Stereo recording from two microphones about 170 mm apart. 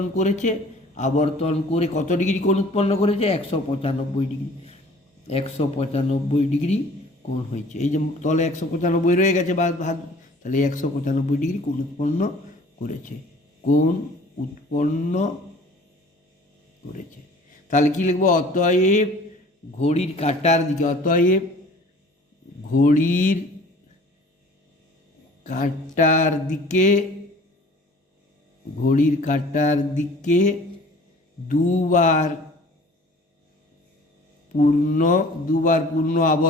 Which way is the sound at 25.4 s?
50° left (ahead or behind).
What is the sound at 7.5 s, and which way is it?
A man's voice, 45° left (ahead or behind).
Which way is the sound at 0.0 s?
45° left (ahead or behind).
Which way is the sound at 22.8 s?
55° left (ahead or behind).